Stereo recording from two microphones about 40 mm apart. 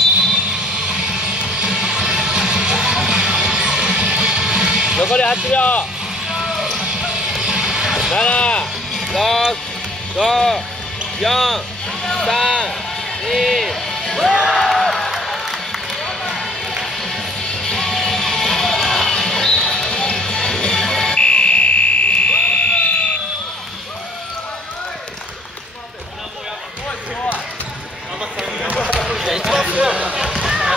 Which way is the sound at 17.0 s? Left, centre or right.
Centre.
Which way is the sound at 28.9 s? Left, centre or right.
Centre.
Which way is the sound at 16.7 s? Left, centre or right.
Centre.